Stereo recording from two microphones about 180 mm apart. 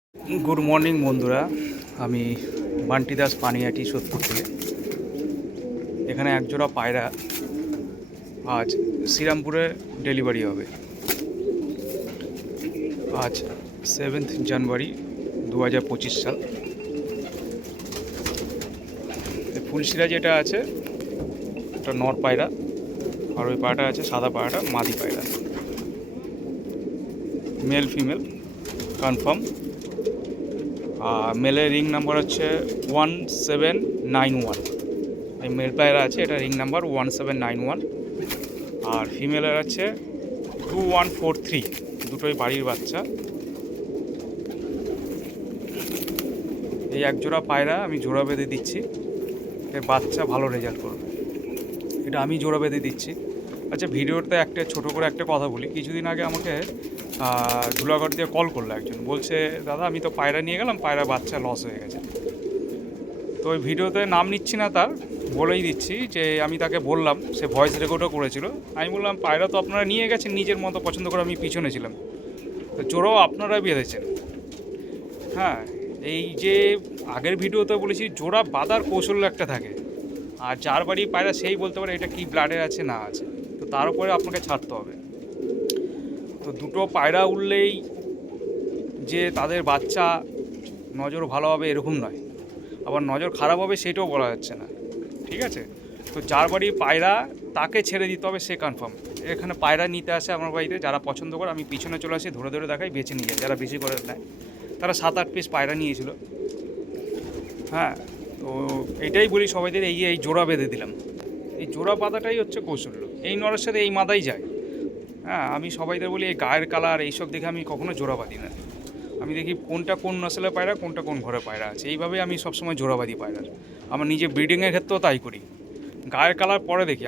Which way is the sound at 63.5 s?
10° left (ahead or behind).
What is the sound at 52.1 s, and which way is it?
Speech, 5° left (ahead or behind).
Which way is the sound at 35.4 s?
10° left (ahead or behind).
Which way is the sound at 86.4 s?
5° left (ahead or behind).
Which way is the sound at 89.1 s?
5° left (ahead or behind).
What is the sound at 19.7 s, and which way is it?
A man's voice, 5° left (ahead or behind).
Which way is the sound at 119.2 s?
5° left (ahead or behind).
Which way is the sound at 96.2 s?
5° left (ahead or behind).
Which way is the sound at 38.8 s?
10° left (ahead or behind).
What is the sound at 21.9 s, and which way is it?
Speech, 5° left (ahead or behind).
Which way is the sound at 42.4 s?
5° left (ahead or behind).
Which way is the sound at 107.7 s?
5° left (ahead or behind).